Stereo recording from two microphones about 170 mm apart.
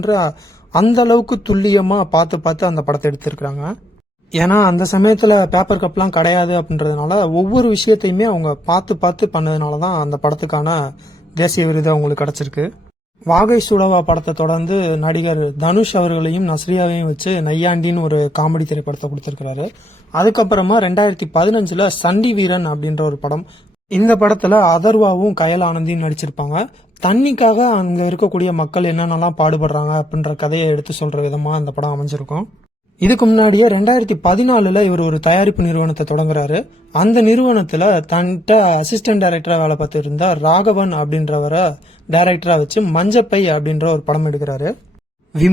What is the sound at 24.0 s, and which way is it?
A man's voice, 10° left (ahead or behind).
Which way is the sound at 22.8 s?
25° left (ahead or behind).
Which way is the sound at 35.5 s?
45° left (ahead or behind).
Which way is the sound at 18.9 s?
50° left (ahead or behind).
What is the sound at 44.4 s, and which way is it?
Speech, 15° left (ahead or behind).